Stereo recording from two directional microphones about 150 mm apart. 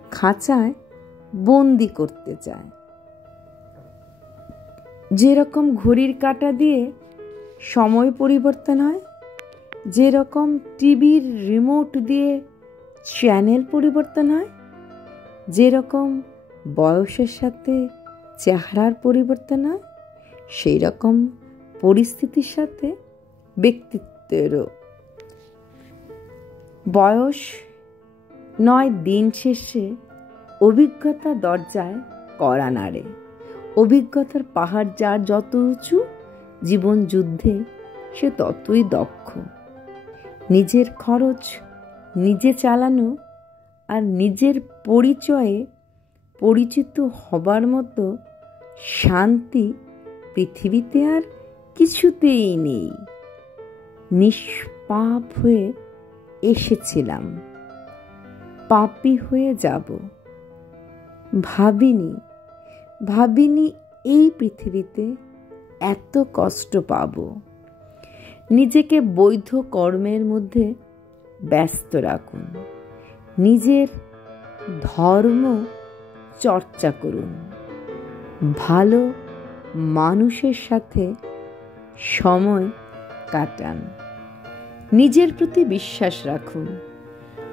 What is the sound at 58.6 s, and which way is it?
Speech, 15° left (ahead or behind).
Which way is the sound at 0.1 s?
25° left (ahead or behind).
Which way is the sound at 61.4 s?
15° left (ahead or behind).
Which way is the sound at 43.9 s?
10° left (ahead or behind).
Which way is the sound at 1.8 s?
20° left (ahead or behind).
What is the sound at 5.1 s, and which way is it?
Speech, 15° left (ahead or behind).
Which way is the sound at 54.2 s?
10° left (ahead or behind).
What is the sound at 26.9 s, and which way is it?
Speech, 10° left (ahead or behind).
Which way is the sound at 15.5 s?
15° left (ahead or behind).